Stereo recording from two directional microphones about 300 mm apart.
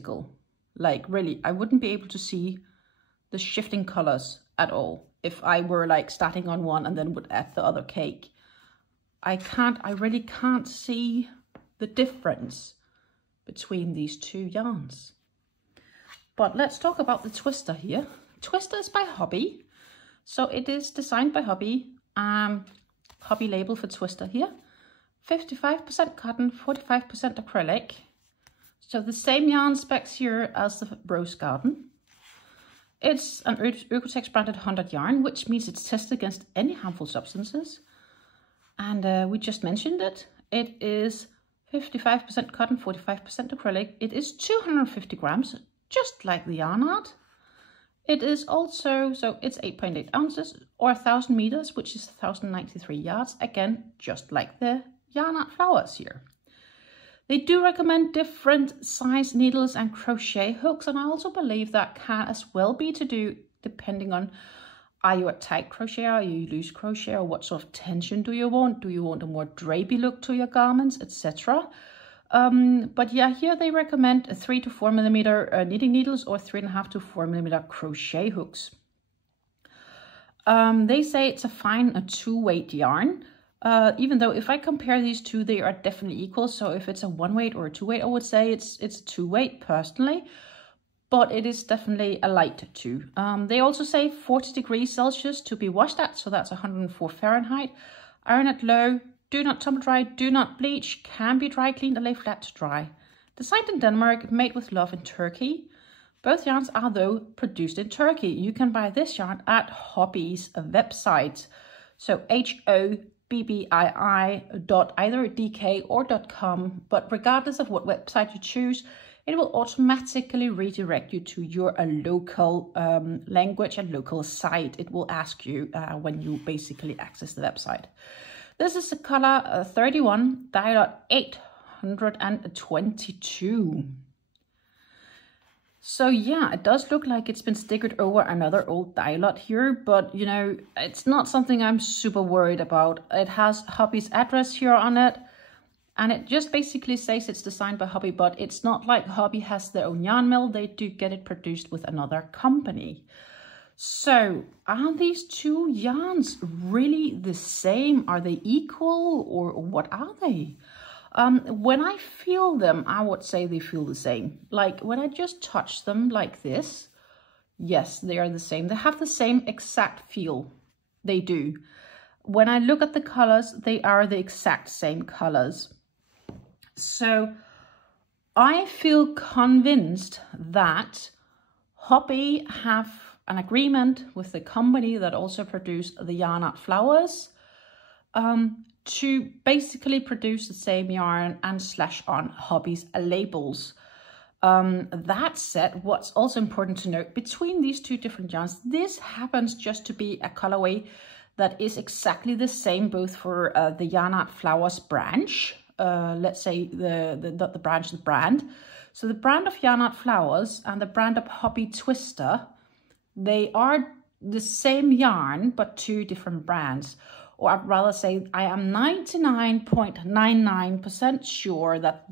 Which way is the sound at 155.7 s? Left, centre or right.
Centre.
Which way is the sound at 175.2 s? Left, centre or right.
Right.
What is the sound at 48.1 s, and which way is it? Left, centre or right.
Speech, centre.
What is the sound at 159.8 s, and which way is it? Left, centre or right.
Speech, centre.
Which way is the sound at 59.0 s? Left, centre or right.
Centre.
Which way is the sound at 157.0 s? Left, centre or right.
Centre.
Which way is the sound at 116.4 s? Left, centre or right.
Centre.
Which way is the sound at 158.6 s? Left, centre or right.
Centre.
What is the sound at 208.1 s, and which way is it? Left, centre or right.
A woman's voice, centre.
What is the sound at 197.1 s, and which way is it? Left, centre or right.
A woman's voice, centre.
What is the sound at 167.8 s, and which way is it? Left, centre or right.
A woman's voice, centre.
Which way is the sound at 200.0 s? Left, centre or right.
Centre.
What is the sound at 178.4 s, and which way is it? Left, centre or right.
A woman's voice, centre.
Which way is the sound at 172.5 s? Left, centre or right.
Centre.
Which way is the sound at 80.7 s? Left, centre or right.
Centre.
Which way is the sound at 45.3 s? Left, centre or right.
Centre.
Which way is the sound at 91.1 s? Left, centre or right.
Centre.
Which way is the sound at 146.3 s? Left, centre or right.
Centre.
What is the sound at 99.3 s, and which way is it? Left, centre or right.
Speech, centre.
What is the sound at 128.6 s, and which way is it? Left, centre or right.
Speech, centre.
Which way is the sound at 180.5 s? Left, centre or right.
Centre.